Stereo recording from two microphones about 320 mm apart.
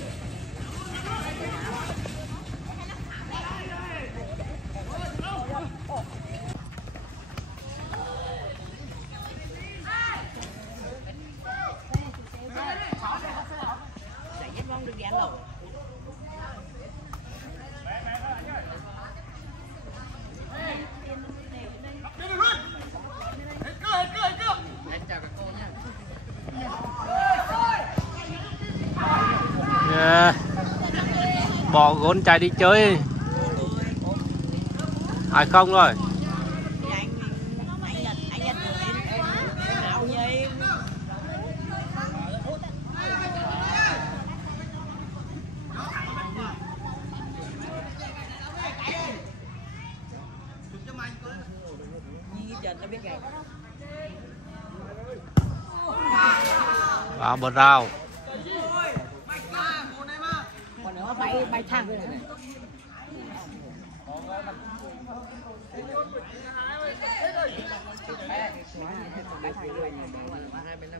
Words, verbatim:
Yeah. Bỏ gôn chạy đi chơi. Ai không rồi? Vào bờ rào. Bay bay thẳng rồi này.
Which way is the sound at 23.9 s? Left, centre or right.
Centre.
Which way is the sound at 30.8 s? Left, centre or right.
Centre.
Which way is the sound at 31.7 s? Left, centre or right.
Centre.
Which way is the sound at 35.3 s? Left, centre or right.
Centre.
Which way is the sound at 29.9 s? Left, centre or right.
Centre.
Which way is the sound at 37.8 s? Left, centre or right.
Centre.